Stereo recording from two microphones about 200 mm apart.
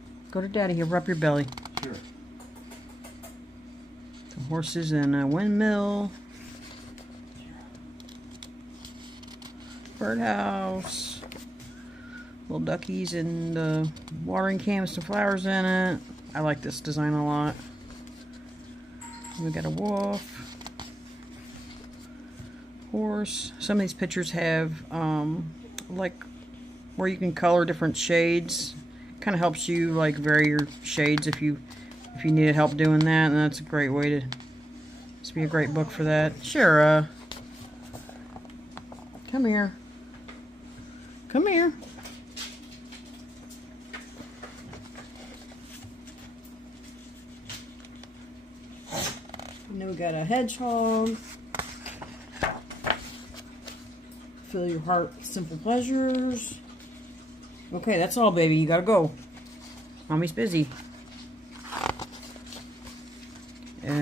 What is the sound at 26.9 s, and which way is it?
Speech, centre (ahead or behind).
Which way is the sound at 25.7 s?
Centre (ahead or behind).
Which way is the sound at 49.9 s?
40° left (ahead or behind).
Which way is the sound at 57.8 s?
35° left (ahead or behind).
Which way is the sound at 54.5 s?
35° left (ahead or behind).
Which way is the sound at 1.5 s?
20° right (ahead or behind).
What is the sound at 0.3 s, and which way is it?
Speech, 20° left (ahead or behind).